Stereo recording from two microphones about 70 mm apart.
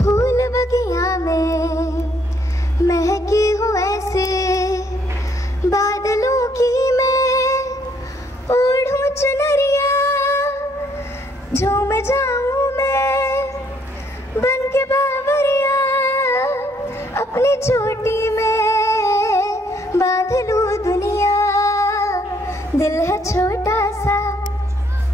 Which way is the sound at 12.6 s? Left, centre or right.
Left.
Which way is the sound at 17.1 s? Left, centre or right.
Left.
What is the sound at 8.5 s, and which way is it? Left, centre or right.
Child singing, left.